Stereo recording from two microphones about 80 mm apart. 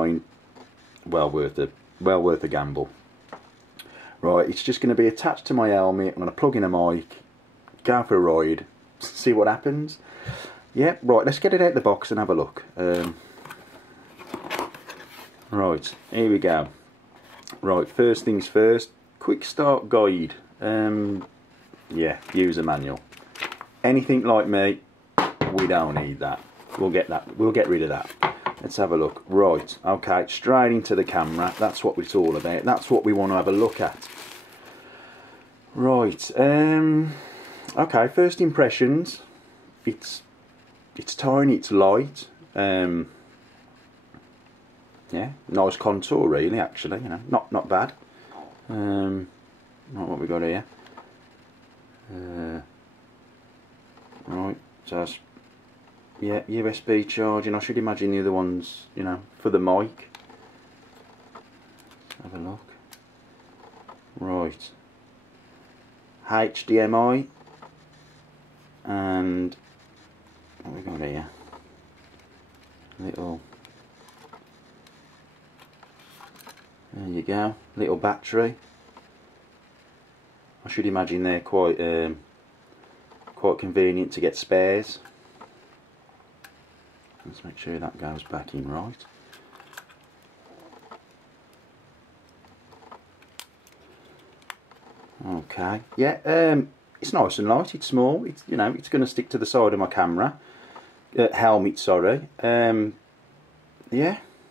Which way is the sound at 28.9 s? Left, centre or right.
Right.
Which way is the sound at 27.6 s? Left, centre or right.
Right.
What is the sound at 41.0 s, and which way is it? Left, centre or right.
Speech, right.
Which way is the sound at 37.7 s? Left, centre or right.
Right.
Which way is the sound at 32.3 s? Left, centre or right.
Right.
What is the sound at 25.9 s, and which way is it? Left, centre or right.
Speech, right.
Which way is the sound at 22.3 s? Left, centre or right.
Right.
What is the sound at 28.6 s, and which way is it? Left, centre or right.
Speech, right.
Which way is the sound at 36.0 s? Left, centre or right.
Right.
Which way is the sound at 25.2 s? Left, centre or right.
Right.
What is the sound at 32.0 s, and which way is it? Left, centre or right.
Speech, right.